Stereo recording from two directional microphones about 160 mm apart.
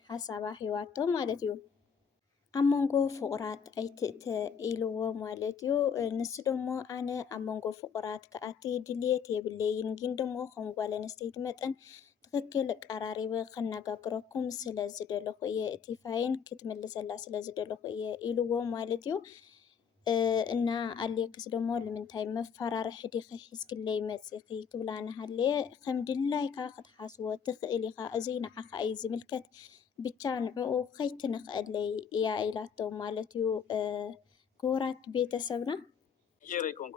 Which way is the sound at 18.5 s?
25° left (ahead or behind).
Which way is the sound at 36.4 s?
55° left (ahead or behind).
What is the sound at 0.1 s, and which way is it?
Speech, 25° left (ahead or behind).